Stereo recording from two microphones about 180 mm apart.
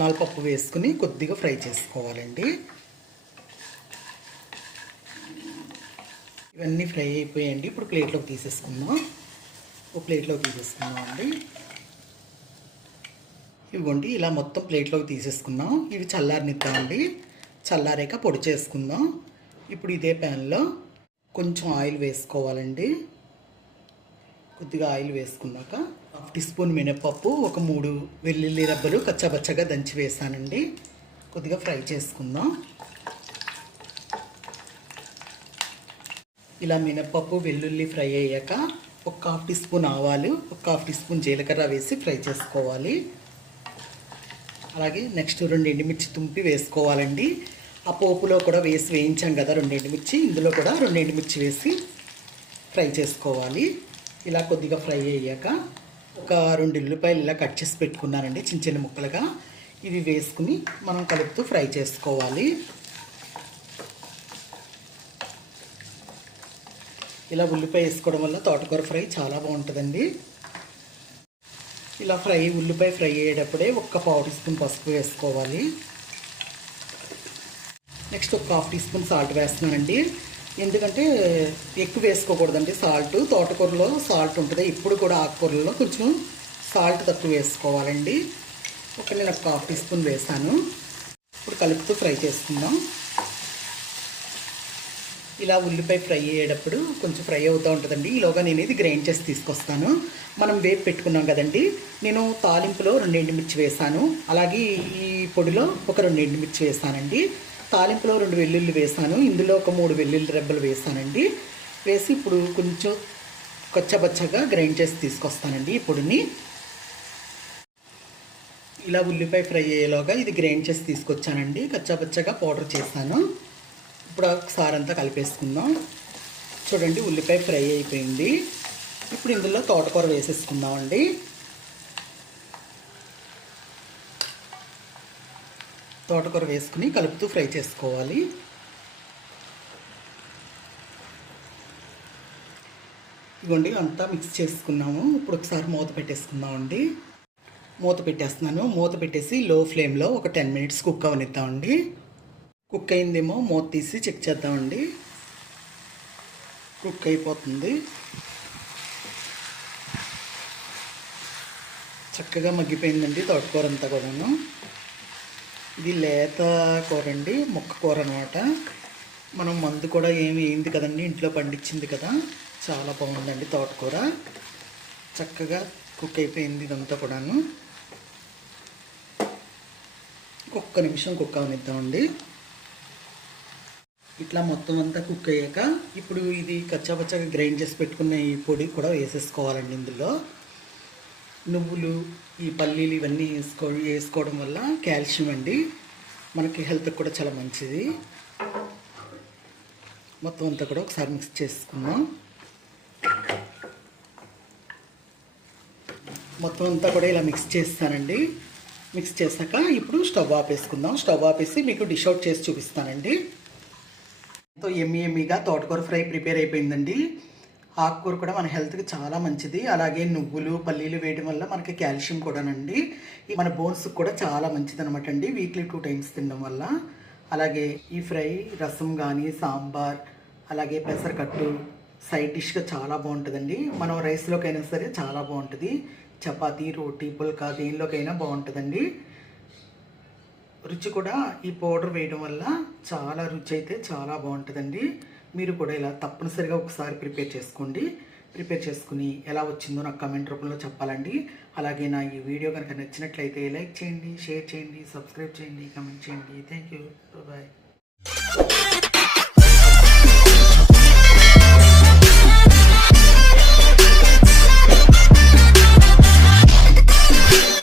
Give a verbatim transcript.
పప్పు వేసుకుని కొద్దిగా ఫ్రై చేసుకోవాలండి. ఇవన్నీ ఫ్రై అయిపోయాయండి. ఇప్పుడు ప్లేట్లోకి తీసేసుకుందాం. ఒక ప్లేట్లోకి తీసేసుకుందాం అండి. ఇవ్వండి ఇలా మొత్తం ప్లేట్లోకి తీసేసుకుందాం. ఇవి చల్లారనిద్దామండి. చల్లారాక పొడి చేసుకుందాం. ఇప్పుడు ఇదే ప్యాన్లో కొంచెం ఆయిల్ వేసుకోవాలండి. కొద్దిగా ఆయిల్ వేసుకున్నాక హాఫ్ టీ స్పూన్ మినపప్పు, ఒక మూడు వెల్లుల్లి రబ్బలు కచ్చాబచ్చగా దంచి వేసానండి. కొద్దిగా ఫ్రై చేసుకుందాం. ఇలా మినపప్పు వెల్లుల్లి ఫ్రై అయ్యాక ఒక హాఫ్ టీ స్పూన్ ఆవాలు, ఒక హాఫ్ టీ స్పూన్ జీలకర్ర వేసి ఫ్రై చేసుకోవాలి. అలాగే నెక్స్ట్ రెండు ఎండుమిర్చి తుంపి వేసుకోవాలండి. ఆ పోపులో కూడా వేసి వేయించాం కదా రెండు ఎండుమిర్చి, ఇందులో కూడా రెండు ఎండుమిర్చి వేసి ఫ్రై చేసుకోవాలి. ఇలా కొద్దిగా ఫ్రై అయ్యాక ఒక రెండు ఉల్లిపాయలు ఇలా కట్ చేసి పెట్టుకున్నానండి చిన్న చిన్న ముక్కలుగా. ఇవి వేసుకుని మనం కలుపుతూ ఫ్రై చేసుకోవాలి. ఇలా ఉల్లిపాయ వేసుకోవడం వల్ల తోటకూర ఫ్రై చాలా బాగుంటుందండి. ఇలా ఫ్రై ఉల్లిపాయ ఫ్రై అయ్యేటప్పుడే ఒక్క పావు టీ స్పూన్ పసుపు వేసుకోవాలి. నెక్స్ట్ ఒక హాఫ్ టీ స్పూన్ సాల్ట్ వేస్తున్నానండి. ఎందుకంటే ఎక్కువ వేసుకోకూడదండి సాల్ట్. తోటకూరలో సాల్ట్ ఉంటుంది, ఇప్పుడు కూడా ఆకుకూరలో కొంచెం సాల్ట్ తక్కువ వేసుకోవాలండి. ఒక నేను ఒక హాఫ్ టీ స్పూన్ వేసాను. ఇప్పుడు కలుపుతూ ఫ్రై చేసుకుందాం. ఇలా ఉల్లిపాయ ఫ్రై అయ్యేటప్పుడు కొంచెం ఫ్రై అవుతూ ఉంటుందండి. ఈలోగా నేను ఇది గ్రైండ్ చేసి తీసుకొస్తాను. మనం వేపు పెట్టుకున్నాం కదండి, నేను తాలింపులో రెండు ఎండుమిర్చి వేసాను. అలాగే ఈ పొడిలో ఒక రెండు ఎండుమిర్చి వేసానండి. తాలింపులో రెండు వెల్లుల్లి వేసాను, ఇందులో ఒక మూడు వెల్లుల్లి రెబ్బలు వేసానండి. వేసి ఇప్పుడు కొంచెం కొచ్చబచ్చగా గ్రైండ్ చేసి తీసుకొస్తానండి ఈ పొడిని. ఇలా ఉల్లిపాయ ఫ్రై అయ్యేలోగా ఇది గ్రైండ్ చేసి తీసుకొచ్చానండి. కచ్చాబచ్చగా పౌడర్ చేశాను. ఇప్పుడు ఒకసారి అంతా కలిపేసుకుందాం. చూడండి ఉల్లిపాయ ఫ్రై అయిపోయింది. ఇప్పుడు ఇందులో తోటకూర వేసేసుకుందామండి. తోటకూర వేసుకుని కలుపుతూ ఫ్రై చేసుకోవాలి. ఇవ్వండి అంతా మిక్స్ చేసుకున్నాము. ఇప్పుడు ఒకసారి మూత పెట్టేసుకుందామండి. మూత పెట్టేస్తున్నాను. మూత పెట్టేసి లో ఫ్లేమ్లో ఒక టెన్ మినిట్స్ కుక్ అవనిద్దామండి. కుక్ అయిందేమో మూత తీసి చెక్ చేద్దామండి. కుక్ అయిపోతుంది. చక్కగా మగ్గిపోయిందండి తోటకూర అంతా కూడాను. ఇది లేత కూర అండి, మొక్క కూర అనమాట. మనం మందు కూడా ఏమి వేయింది కదండి, ఇంట్లో పండించింది కదా. చాలా బాగుందండి తోటకూర. చక్కగా కుక్ అయిపోయింది ఇదంతా కూడాను. ఒక్క నిమిషం కుక్ అవనిద్దామండి. ఇట్లా మొత్తం అంతా కుక్ అయ్యాక ఇప్పుడు ఇది కచ్చాపచ్చగా గ్రైండ్ చేసి పెట్టుకున్న ఈ పొడి కూడా వేసేసుకోవాలండి. ఇందులో నువ్వులు, ఈ పల్లీలు ఇవన్నీ వేసుకో వేసుకోవడం వల్ల కాల్షియం అండి, మనకి హెల్త్కి కూడా చాలా మంచిది. మొత్తం అంతా కూడా ఒకసారి మిక్స్ చేసుకుందాం. మొత్తం అంతా కూడా ఇలా మిక్స్ చేస్తానండి. మిక్స్ చేశాక ఇప్పుడు స్టవ్ ఆపేసుకుందాం. స్టవ్ ఆపేసి మీకు డిష్ అవుట్ చేసి చూపిస్తానండి. ఎంతో ఎమ్మి ఎమ్మిగా తోటకూర ఫ్రై ప్రిపేర్ అయిపోయిందండి. ఆకుకూర కూడా మన హెల్త్కి చాలా మంచిది. అలాగే నువ్వులు, పల్లీలు వేయడం వల్ల మనకి కాల్షియం కూడానండి, మన బోన్స్కి కూడా చాలా మంచిది అనమాట అండి, వీక్లీ టూ టైమ్స్ తినడం వల్ల. అలాగే ఈ ఫ్రై రసం కానీ, సాంబార్, అలాగే పెసరకట్టు సైడ్ డిష్గా చాలా బాగుంటుందండి. మనం రైస్లోకైనా సరే చాలా బాగుంటుంది. చపాతీ, రోటీ, పుల్కా దేనిలోకైనా బాగుంటుందండి. రుచి కూడా ఈ పౌడర్ వేయడం వల్ల చాలా రుచి అయితే చాలా బాగుంటుందండి. మీరు కూడా ఇలా తప్పనిసరిగా ఒకసారి ప్రిపేర్ చేసుకోండి. ప్రిపేర్ చేసుకుని ఎలా వచ్చిందో నాకు కామెంట్ రూపంలో చెప్పాలండి. అలాగే నా ఈ వీడియో కనుక నచ్చినట్లయితే లైక్ చేయండి, షేర్ చేయండి, సబ్స్క్రైబ్ చేయండి, కామెంట్ చేయండి. Thank you. బాయ్.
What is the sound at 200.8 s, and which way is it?
Speech, 50° right (ahead or behind).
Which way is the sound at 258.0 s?
Centre (ahead or behind).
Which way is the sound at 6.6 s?
65° right (ahead or behind).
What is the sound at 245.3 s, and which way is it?
A man's voice, 5° right (ahead or behind).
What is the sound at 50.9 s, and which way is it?
Speech, 60° right (ahead or behind).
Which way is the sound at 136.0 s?
55° right (ahead or behind).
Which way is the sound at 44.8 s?
60° right (ahead or behind).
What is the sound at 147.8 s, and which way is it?
Speech, 45° right (ahead or behind).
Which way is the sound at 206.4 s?
45° right (ahead or behind).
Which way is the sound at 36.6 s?
50° right (ahead or behind).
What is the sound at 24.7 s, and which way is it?
Speech, 45° right (ahead or behind).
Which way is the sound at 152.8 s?
45° right (ahead or behind).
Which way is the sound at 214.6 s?
Centre (ahead or behind).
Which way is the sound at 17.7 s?
60° right (ahead or behind).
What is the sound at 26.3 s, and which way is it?
Speech, 50° right (ahead or behind).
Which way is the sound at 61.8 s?
55° right (ahead or behind).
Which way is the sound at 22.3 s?
50° right (ahead or behind).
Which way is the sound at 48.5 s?
60° right (ahead or behind).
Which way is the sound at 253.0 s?
5° right (ahead or behind).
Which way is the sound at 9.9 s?
55° right (ahead or behind).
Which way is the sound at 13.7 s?
55° right (ahead or behind).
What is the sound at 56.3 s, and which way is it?
Speech, 55° right (ahead or behind).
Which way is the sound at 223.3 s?
5° right (ahead or behind).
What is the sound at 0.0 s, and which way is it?
Speech, 60° right (ahead or behind).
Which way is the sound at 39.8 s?
60° right (ahead or behind).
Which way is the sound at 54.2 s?
70° right (ahead or behind).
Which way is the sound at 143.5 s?
60° right (ahead or behind).